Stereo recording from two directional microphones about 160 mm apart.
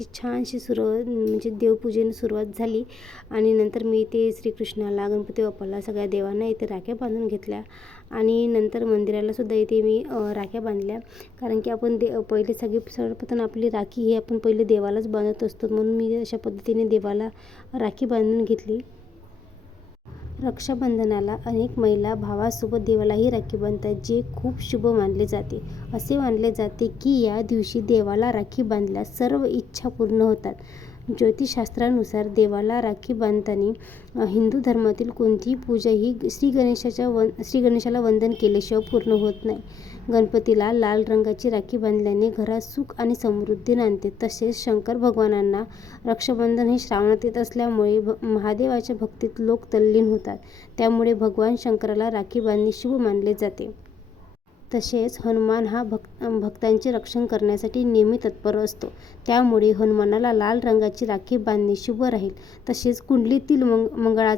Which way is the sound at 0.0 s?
Centre (ahead or behind).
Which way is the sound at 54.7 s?
25° left (ahead or behind).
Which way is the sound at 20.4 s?
20° left (ahead or behind).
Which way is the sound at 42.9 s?
20° left (ahead or behind).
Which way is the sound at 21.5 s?
20° left (ahead or behind).